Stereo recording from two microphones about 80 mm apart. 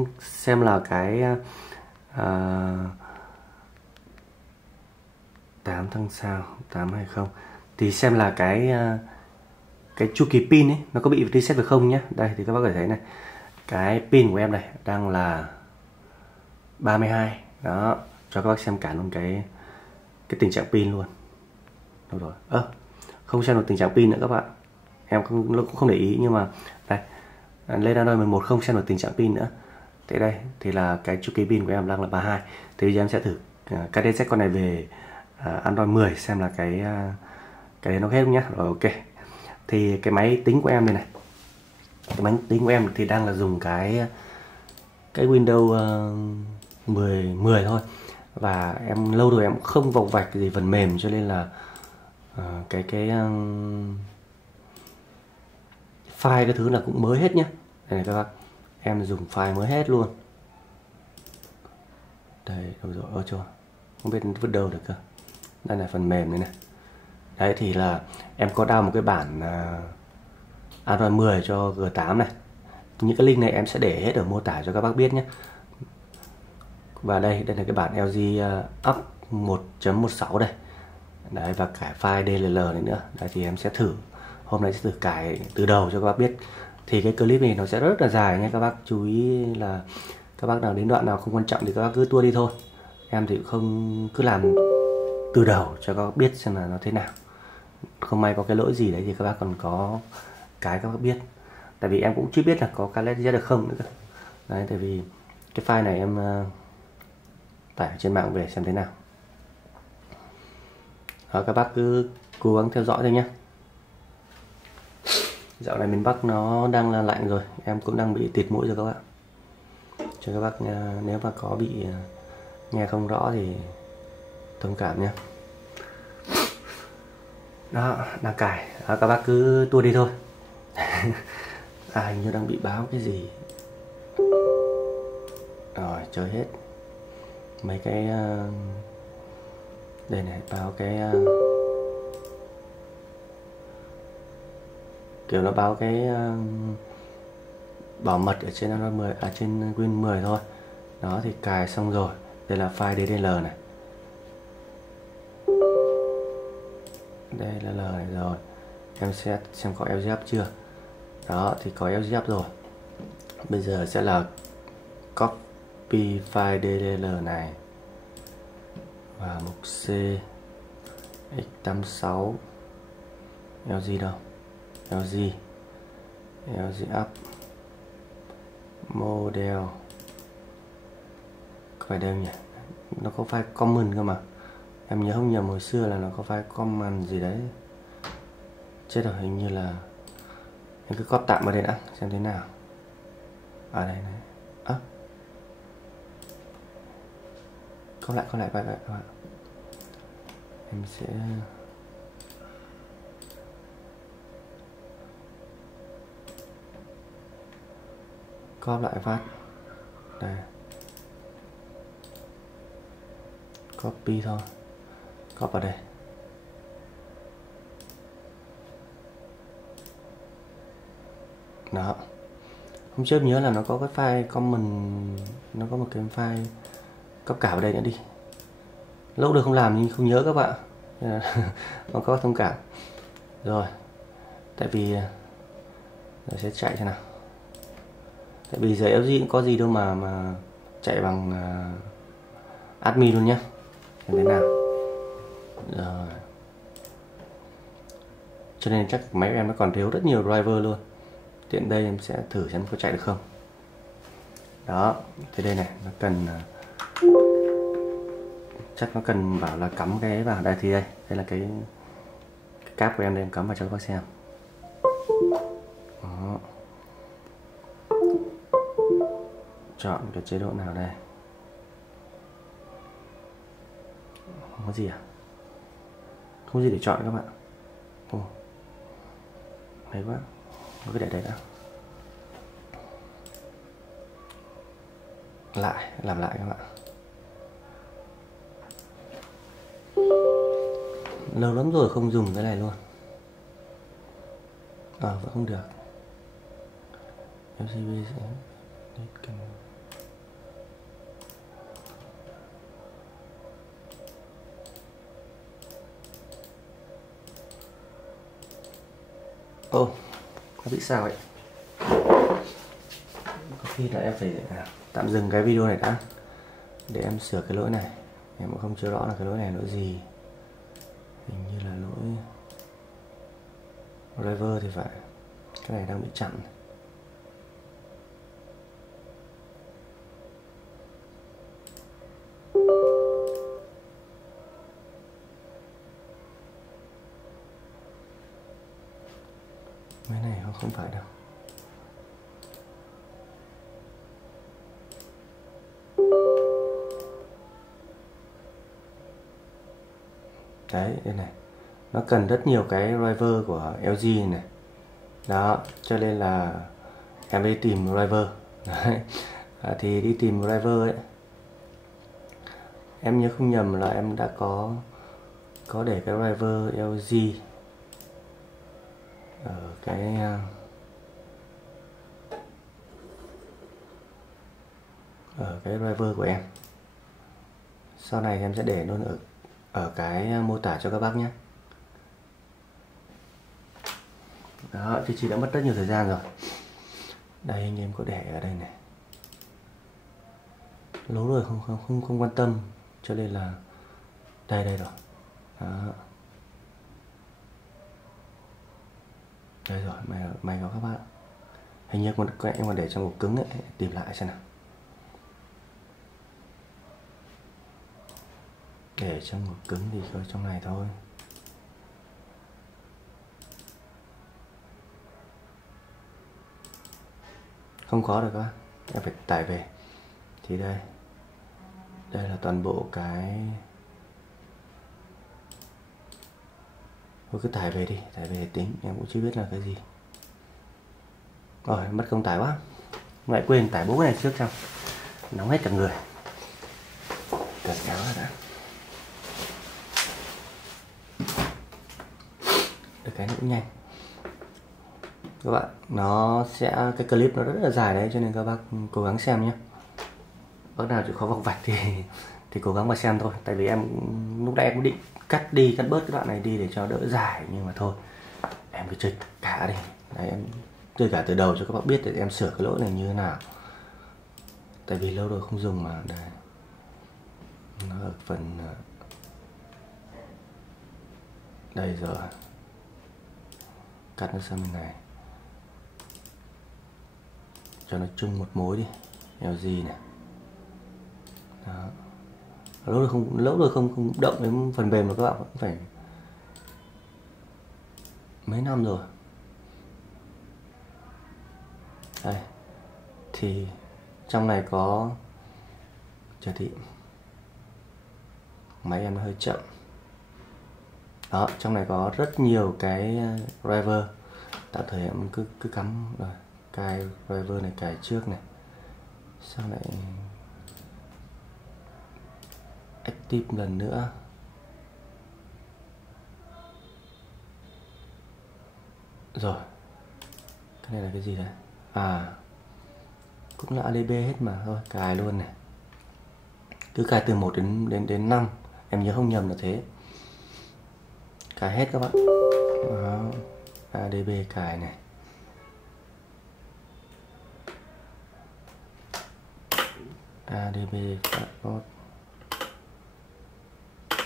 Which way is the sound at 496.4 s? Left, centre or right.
Left.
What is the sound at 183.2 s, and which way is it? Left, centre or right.
Speech, left.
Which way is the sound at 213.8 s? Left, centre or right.
Left.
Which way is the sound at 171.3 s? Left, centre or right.
Left.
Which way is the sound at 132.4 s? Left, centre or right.
Left.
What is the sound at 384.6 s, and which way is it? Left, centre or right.
Speech, centre.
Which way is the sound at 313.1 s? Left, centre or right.
Centre.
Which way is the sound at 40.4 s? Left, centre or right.
Right.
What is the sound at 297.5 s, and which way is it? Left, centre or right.
Speech, left.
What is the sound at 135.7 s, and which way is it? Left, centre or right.
Speech, left.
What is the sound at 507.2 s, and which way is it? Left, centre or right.
Speech, left.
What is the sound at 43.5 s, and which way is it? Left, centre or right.
Speech, left.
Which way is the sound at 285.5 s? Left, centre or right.
Left.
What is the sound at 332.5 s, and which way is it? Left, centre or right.
Music, centre.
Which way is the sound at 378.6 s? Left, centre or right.
Left.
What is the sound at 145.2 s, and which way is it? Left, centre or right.
Speech, left.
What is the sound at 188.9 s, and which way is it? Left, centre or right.
Speech, left.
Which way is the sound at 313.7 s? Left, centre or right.
Centre.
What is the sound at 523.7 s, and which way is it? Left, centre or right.
Speech, left.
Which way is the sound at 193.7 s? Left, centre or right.
Left.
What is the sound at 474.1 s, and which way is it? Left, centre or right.
Speech, left.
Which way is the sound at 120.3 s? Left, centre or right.
Left.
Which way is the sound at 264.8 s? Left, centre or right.
Centre.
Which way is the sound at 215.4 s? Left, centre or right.
Left.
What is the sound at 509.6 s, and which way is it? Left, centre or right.
Speech, left.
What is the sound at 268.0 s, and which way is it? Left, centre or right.
Music, centre.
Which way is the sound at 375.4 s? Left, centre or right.
Left.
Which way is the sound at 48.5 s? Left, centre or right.
Left.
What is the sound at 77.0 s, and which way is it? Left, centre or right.
Speech, left.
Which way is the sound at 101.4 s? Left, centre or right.
Centre.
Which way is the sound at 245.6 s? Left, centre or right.
Left.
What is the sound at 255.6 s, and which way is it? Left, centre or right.
Speech, left.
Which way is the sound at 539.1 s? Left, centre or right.
Centre.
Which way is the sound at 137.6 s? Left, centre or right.
Left.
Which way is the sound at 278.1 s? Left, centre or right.
Left.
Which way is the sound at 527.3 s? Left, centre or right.
Left.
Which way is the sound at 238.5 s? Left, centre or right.
Left.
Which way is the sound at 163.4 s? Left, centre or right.
Left.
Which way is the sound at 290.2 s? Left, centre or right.
Right.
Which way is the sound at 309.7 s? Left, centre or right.
Left.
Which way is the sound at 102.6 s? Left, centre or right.
Centre.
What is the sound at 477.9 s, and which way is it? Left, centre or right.
Speech, left.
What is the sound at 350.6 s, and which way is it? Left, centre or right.
Speech, left.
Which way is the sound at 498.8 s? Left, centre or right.
Left.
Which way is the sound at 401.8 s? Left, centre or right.
Left.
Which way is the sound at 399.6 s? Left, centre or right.
Left.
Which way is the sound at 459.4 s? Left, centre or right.
Left.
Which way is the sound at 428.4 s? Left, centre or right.
Left.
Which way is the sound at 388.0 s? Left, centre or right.
Left.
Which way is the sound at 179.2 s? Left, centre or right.
Left.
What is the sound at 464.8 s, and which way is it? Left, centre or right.
Speech, left.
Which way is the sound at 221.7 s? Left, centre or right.
Left.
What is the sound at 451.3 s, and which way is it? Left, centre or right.
Speech, left.